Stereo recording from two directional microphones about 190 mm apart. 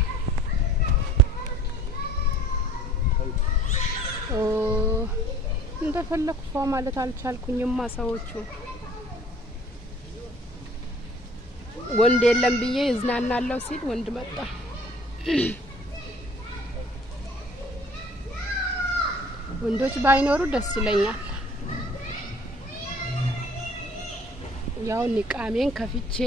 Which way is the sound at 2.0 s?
60° left (ahead or behind).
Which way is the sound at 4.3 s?
15° right (ahead or behind).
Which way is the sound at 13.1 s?
5° left (ahead or behind).